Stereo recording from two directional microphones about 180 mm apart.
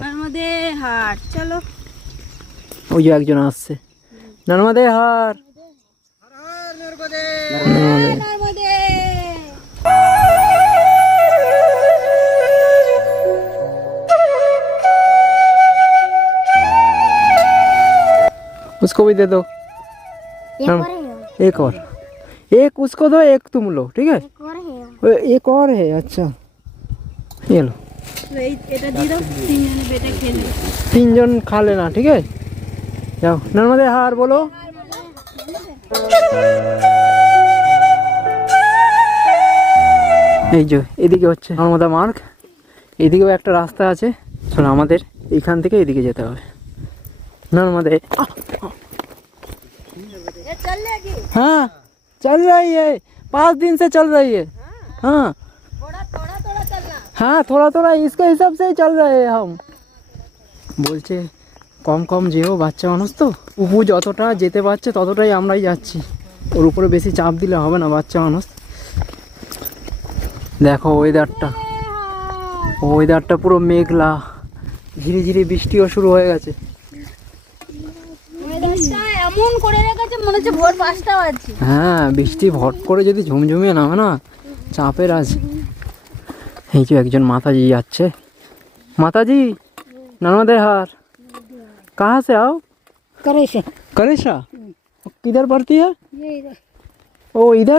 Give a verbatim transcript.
নর্মদে হাট চলো। ওই যে একজন আসছে। নর্মদে হাট, নর্মদে নর্মদে। उसको भी दे दो एक और, एक और एक उसको दो, एक तुम लो, ठीक है? एक और है, एक और है। अच्छा ये लो, এটা দিয়ে দাও, তিনজনে বেটা খেলে, তিনজন খা लेना, ठीक है? जाओ नर्मदे हार बोलो। এই যে এদিকে হচ্ছে নর্মদা মার্গ, এদিকেও একটা রাস্তা আছে। চলো আমাদের এইখান থেকে এদিকে যেতে হবে। नर्मदे ये चल लेगी? हाँ चल रही है, पाँच दिन से चल रही है। हाँ थोड़ा थोड़ा थोड़ा चलना। हाँ थोड़ा थोड़ा इसके हिसाब से ही चल रहे हैं हम। বলছে কম কম যেও, বাচ্চা মানুষ তো, উপু যতটা যেতে পারছে ততটাই আমরাই যাচ্ছি, ওর উপরে বেশি চাপ দিলে হবে না, বাচ্চা মানুষ। দেখো ওয়েদারটা, ওয়েদারটা পুরো মেঘলা, ধীরে ধীরে বৃষ্টিও শুরু হয়ে গেছে। এমন করে রেখেছে মনে হচ্ছে ভোর পাঁচটা বাজছে। হ্যাঁ বৃষ্টি ভট করে যদি ঝুমঝুমিয়ে নামে না, চাপের আছে। এই যে একজন মাতাজি যাচ্ছে। মাতাজি नर्मदे हार कहाँ से आओ? करेशा। करेशा किधर पड़ती है? ये इधर। ओ इधर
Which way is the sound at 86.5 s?
5° left (ahead or behind).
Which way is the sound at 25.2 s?
30° right (ahead or behind).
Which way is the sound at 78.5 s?
40° left (ahead or behind).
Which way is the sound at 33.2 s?
10° left (ahead or behind).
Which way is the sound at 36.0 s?
Centre (ahead or behind).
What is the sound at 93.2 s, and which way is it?
Speech, 40° left (ahead or behind).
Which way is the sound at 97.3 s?
Centre (ahead or behind).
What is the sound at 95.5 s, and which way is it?
Speech, 35° left (ahead or behind).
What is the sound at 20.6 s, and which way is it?
Speech, 5° left (ahead or behind).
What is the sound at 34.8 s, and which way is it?
Cowbell, 65° right (ahead or behind).